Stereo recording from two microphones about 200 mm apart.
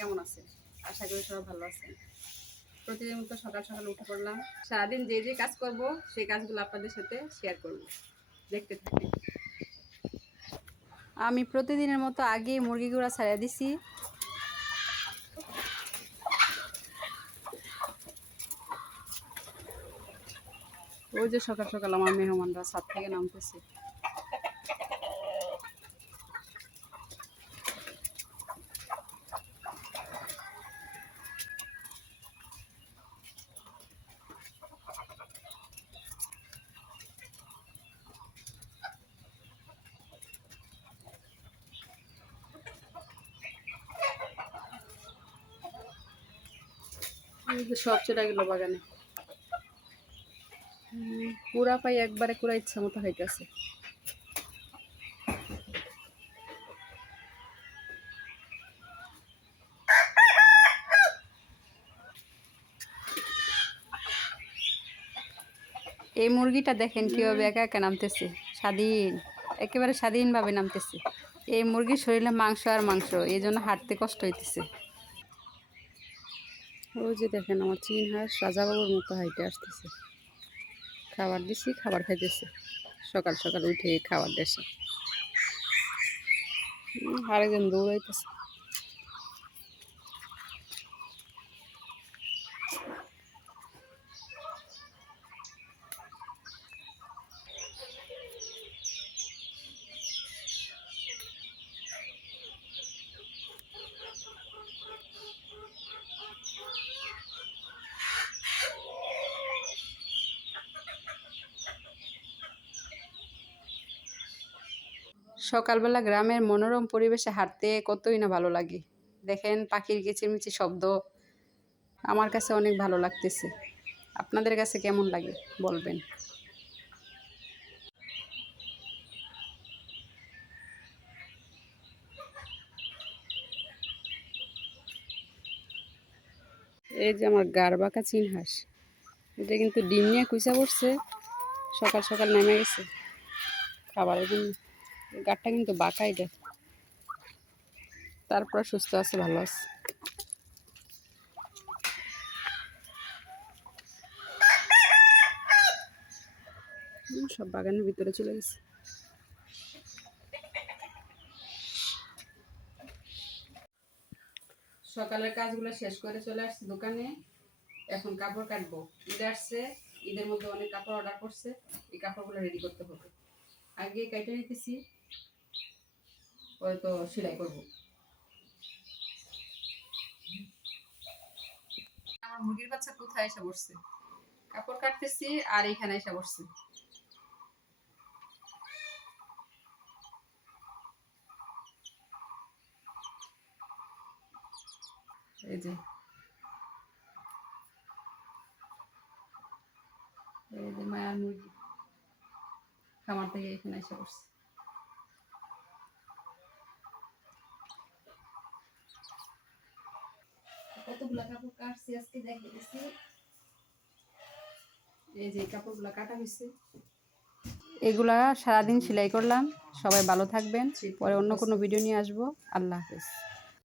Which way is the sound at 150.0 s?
20° left (ahead or behind).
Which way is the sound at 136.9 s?
5° left (ahead or behind).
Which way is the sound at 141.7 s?
5° left (ahead or behind).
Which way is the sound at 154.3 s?
40° right (ahead or behind).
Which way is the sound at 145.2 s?
Centre (ahead or behind).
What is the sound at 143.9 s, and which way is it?
Speech, centre (ahead or behind).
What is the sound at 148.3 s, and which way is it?
Speech, centre (ahead or behind).